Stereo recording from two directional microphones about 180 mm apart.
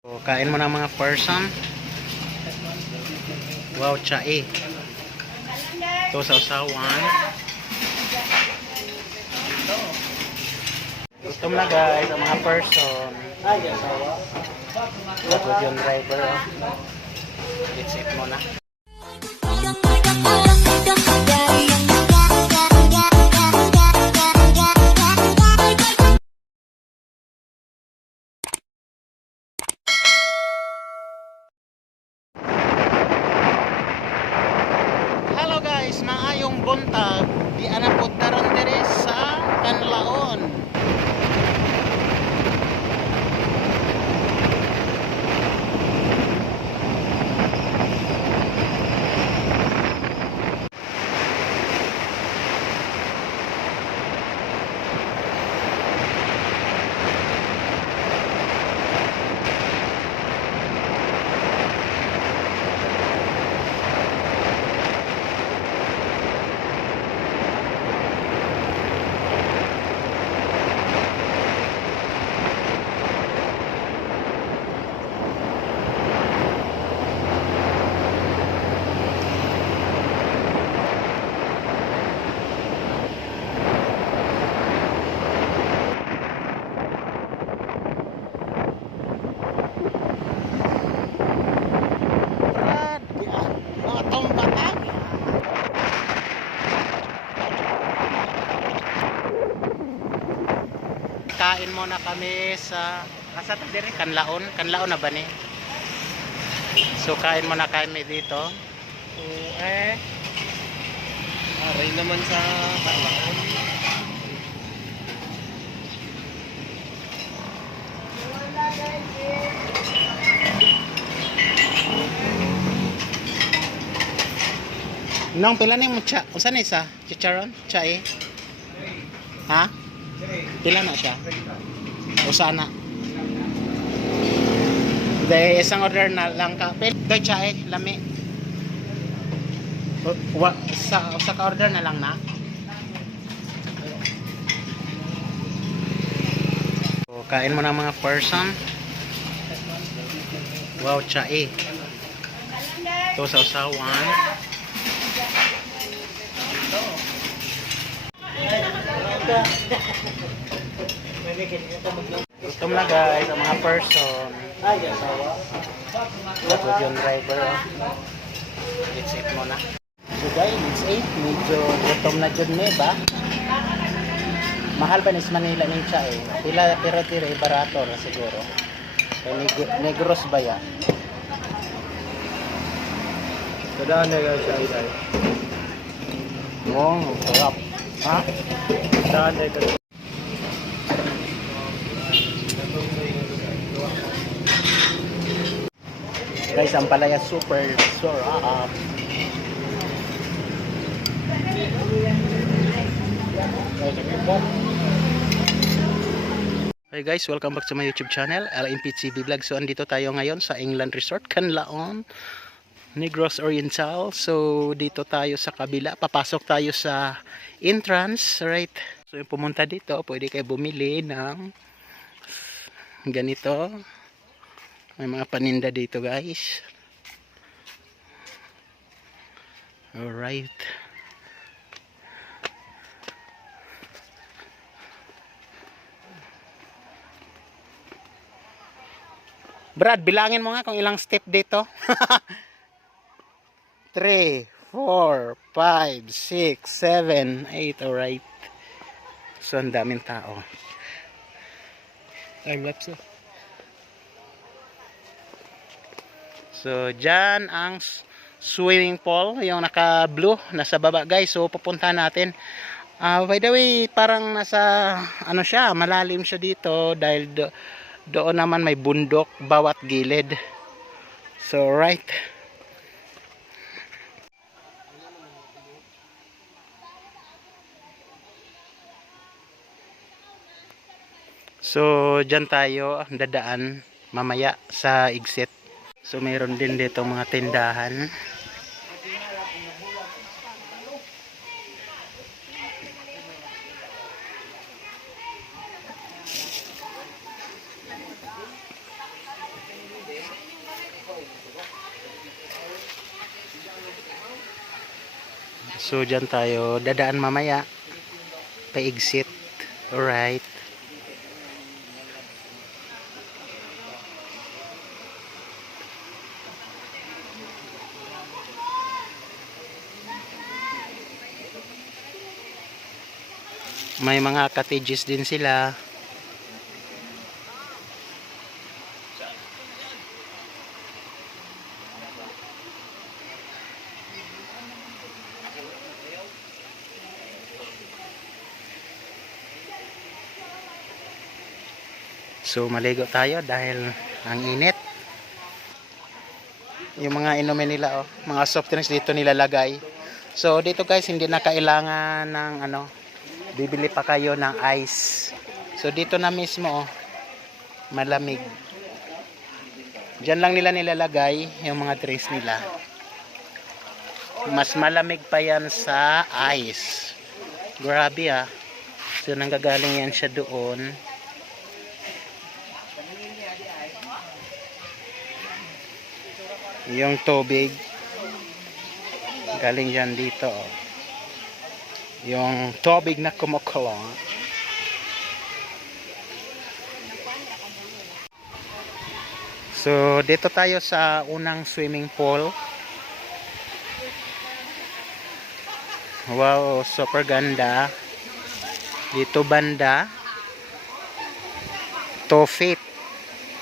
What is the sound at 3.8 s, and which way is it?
Speech, centre (ahead or behind).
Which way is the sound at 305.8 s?
Centre (ahead or behind).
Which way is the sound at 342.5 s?
Centre (ahead or behind).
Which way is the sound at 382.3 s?
20° right (ahead or behind).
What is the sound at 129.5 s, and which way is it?
Speech, 25° right (ahead or behind).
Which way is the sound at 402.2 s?
Centre (ahead or behind).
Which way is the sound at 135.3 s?
10° right (ahead or behind).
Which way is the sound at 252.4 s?
50° right (ahead or behind).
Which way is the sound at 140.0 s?
20° right (ahead or behind).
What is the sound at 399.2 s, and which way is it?
Speech, centre (ahead or behind).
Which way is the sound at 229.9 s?
Centre (ahead or behind).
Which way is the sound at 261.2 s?
5° right (ahead or behind).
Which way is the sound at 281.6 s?
10° right (ahead or behind).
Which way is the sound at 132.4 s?
25° right (ahead or behind).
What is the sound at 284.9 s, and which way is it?
Speech, 10° right (ahead or behind).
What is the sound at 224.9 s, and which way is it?
Speech, centre (ahead or behind).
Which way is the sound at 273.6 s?
15° right (ahead or behind).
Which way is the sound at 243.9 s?
20° right (ahead or behind).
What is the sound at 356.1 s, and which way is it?
Speech, centre (ahead or behind).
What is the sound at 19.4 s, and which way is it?
Music, centre (ahead or behind).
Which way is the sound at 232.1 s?
15° right (ahead or behind).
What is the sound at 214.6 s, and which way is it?
Speech, 10° right (ahead or behind).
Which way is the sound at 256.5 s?
5° right (ahead or behind).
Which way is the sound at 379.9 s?
15° right (ahead or behind).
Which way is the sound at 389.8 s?
10° right (ahead or behind).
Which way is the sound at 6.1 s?
Centre (ahead or behind).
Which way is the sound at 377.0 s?
15° right (ahead or behind).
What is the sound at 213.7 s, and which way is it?
Speech, 5° right (ahead or behind).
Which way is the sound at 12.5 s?
15° left (ahead or behind).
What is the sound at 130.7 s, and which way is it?
Speech, 35° right (ahead or behind).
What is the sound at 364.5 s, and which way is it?
Speech, 5° right (ahead or behind).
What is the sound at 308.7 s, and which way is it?
Speech, centre (ahead or behind).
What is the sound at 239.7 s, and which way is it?
Speech, 10° right (ahead or behind).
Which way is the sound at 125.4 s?
20° right (ahead or behind).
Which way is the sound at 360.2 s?
5° right (ahead or behind).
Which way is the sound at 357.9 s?
Centre (ahead or behind).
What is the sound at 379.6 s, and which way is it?
Speech, 15° right (ahead or behind).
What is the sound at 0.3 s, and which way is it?
Speech, 10° right (ahead or behind).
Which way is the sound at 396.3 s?
5° left (ahead or behind).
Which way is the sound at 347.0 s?
Centre (ahead or behind).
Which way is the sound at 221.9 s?
10° right (ahead or behind).